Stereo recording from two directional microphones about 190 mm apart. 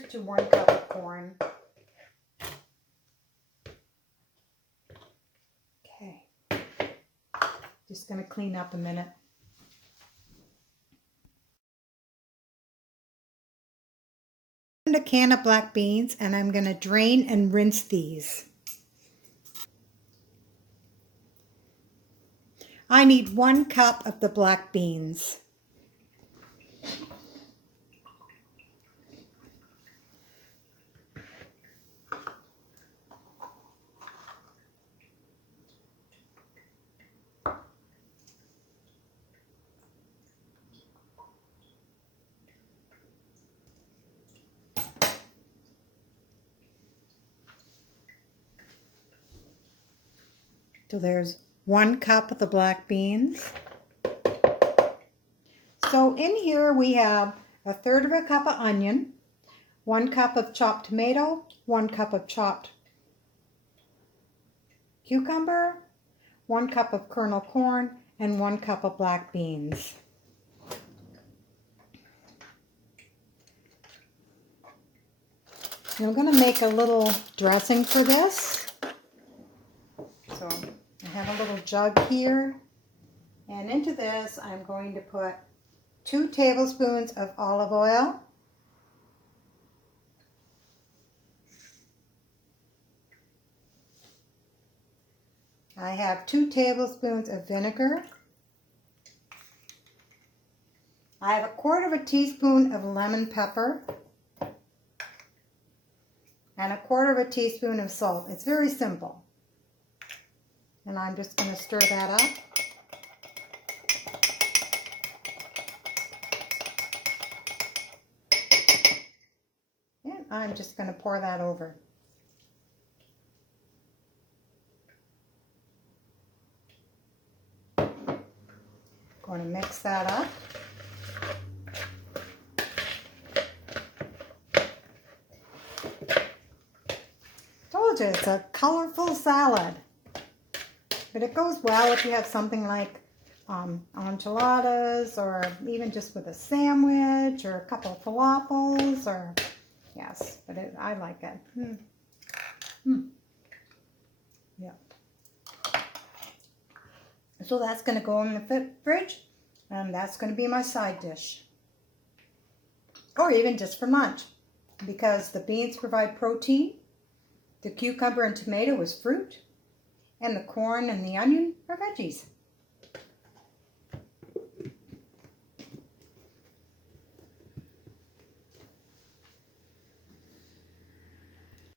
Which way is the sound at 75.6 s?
Centre (ahead or behind).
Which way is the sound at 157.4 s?
15° left (ahead or behind).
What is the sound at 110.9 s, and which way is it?
Speech, 20° left (ahead or behind).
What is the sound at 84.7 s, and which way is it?
Speech, 5° left (ahead or behind).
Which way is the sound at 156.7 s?
10° right (ahead or behind).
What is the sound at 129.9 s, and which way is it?
Dishes, centre (ahead or behind).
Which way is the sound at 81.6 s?
20° left (ahead or behind).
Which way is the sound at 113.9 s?
5° right (ahead or behind).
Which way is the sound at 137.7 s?
15° left (ahead or behind).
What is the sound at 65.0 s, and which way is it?
A woman's voice, 30° left (ahead or behind).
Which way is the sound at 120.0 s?
20° left (ahead or behind).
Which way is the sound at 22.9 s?
35° right (ahead or behind).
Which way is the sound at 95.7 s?
20° left (ahead or behind).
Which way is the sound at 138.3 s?
20° left (ahead or behind).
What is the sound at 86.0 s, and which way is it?
Speech, 20° left (ahead or behind).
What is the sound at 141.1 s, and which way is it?
Speech, 15° left (ahead or behind).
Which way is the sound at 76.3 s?
Centre (ahead or behind).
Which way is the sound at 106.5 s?
15° left (ahead or behind).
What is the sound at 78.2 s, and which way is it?
Dishes, centre (ahead or behind).